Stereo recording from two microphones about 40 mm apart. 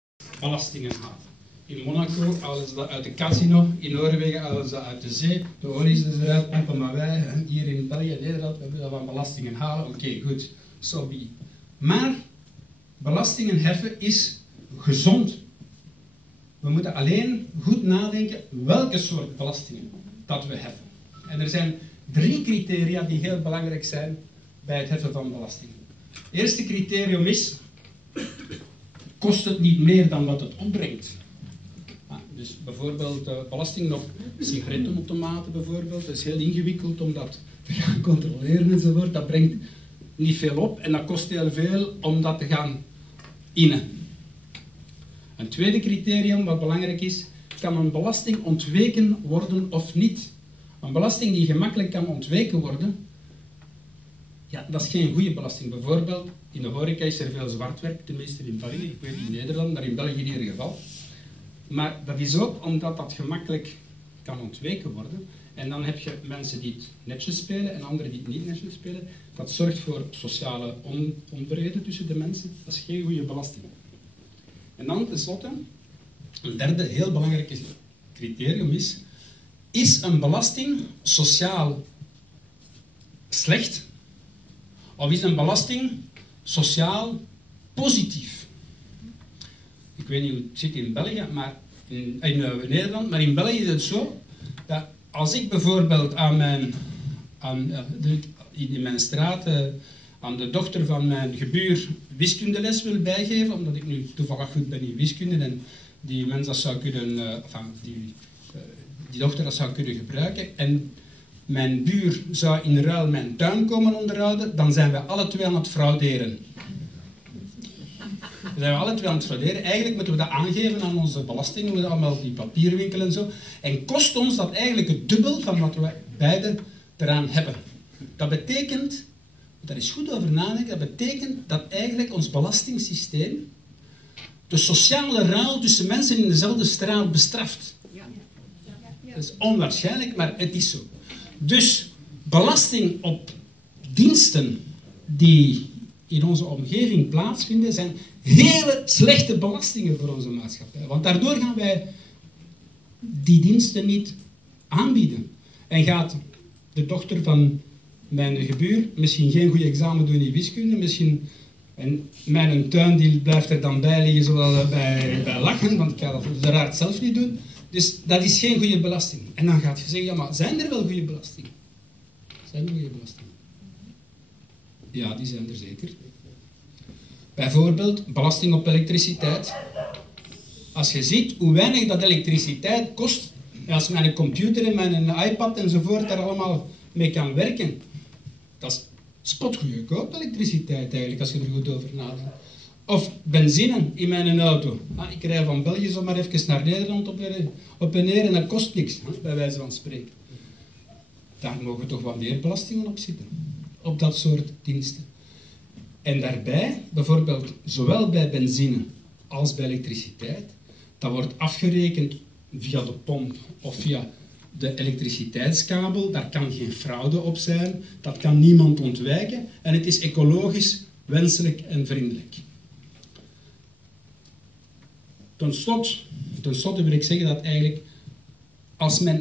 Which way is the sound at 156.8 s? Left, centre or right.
Centre.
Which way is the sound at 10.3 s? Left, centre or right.
Left.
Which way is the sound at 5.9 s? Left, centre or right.
Left.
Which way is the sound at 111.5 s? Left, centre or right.
Centre.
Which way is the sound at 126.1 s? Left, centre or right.
Centre.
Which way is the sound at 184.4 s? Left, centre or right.
Centre.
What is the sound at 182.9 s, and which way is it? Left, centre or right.
Speech, left.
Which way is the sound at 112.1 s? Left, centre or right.
Left.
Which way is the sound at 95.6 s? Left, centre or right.
Centre.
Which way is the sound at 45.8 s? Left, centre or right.
Left.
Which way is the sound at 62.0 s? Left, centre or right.
Left.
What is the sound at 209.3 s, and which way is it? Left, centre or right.
A man's voice, left.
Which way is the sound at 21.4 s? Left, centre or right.
Left.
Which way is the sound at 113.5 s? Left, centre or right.
Centre.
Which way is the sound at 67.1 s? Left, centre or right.
Left.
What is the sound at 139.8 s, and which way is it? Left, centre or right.
A woman's voice, left.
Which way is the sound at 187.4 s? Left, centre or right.
Centre.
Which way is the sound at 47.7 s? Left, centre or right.
Centre.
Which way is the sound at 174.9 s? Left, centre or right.
Centre.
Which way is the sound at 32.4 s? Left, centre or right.
Left.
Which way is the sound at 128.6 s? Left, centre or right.
Left.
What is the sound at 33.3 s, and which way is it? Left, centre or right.
Speech, left.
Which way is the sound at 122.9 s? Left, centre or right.
Centre.